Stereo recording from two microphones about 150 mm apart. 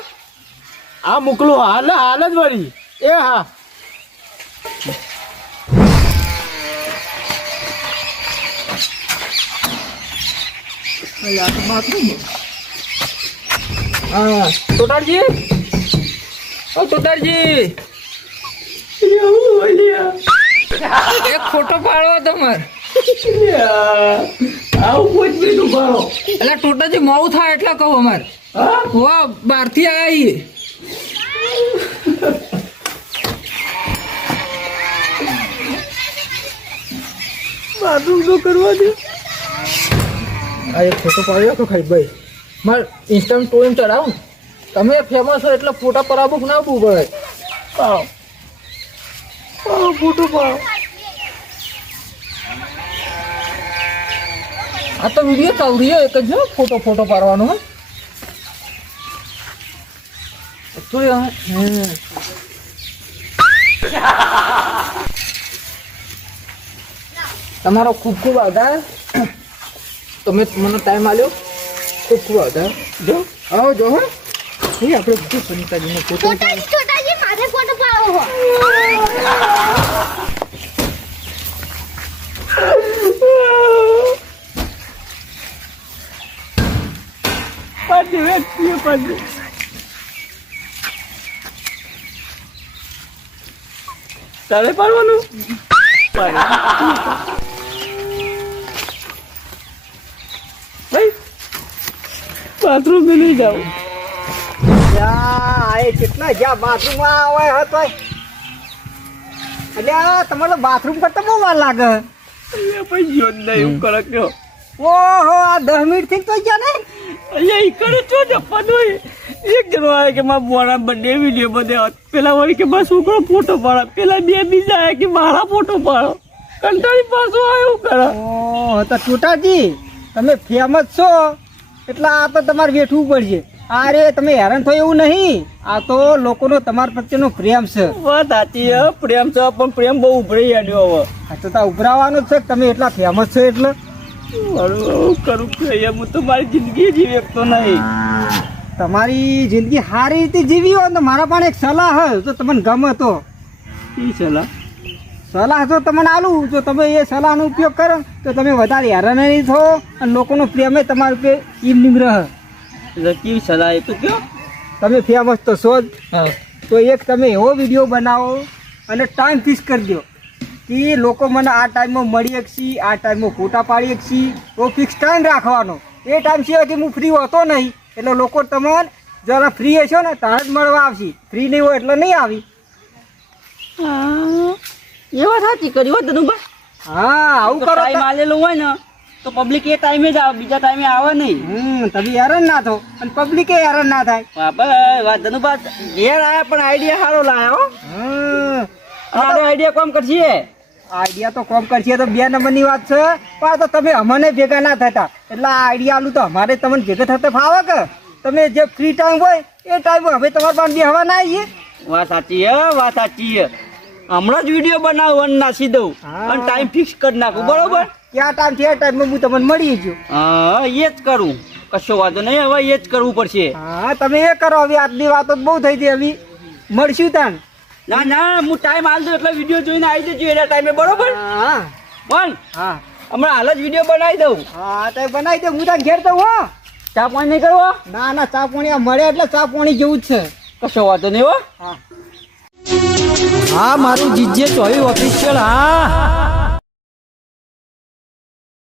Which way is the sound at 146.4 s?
55° left (ahead or behind).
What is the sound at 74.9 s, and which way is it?
Speech, 60° left (ahead or behind).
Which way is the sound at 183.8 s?
40° left (ahead or behind).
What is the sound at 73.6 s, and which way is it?
Speech, 75° left (ahead or behind).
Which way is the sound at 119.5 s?
20° left (ahead or behind).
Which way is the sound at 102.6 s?
40° left (ahead or behind).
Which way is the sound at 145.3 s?
10° left (ahead or behind).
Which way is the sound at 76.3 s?
85° left.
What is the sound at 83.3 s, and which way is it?
Speech, 45° left (ahead or behind).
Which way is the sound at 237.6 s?
30° left (ahead or behind).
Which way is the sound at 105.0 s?
15° left (ahead or behind).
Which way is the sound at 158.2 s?
20° left (ahead or behind).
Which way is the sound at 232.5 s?
15° left (ahead or behind).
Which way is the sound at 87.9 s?
35° left (ahead or behind).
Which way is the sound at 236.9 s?
15° left (ahead or behind).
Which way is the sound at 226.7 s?
15° left (ahead or behind).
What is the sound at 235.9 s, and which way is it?
Speech, centre (ahead or behind).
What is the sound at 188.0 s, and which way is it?
Speech, 35° left (ahead or behind).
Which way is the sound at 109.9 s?
20° left (ahead or behind).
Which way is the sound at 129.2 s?
5° right (ahead or behind).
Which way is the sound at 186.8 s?
15° left (ahead or behind).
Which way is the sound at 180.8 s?
20° left (ahead or behind).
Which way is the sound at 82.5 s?
20° left (ahead or behind).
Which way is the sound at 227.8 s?
50° left (ahead or behind).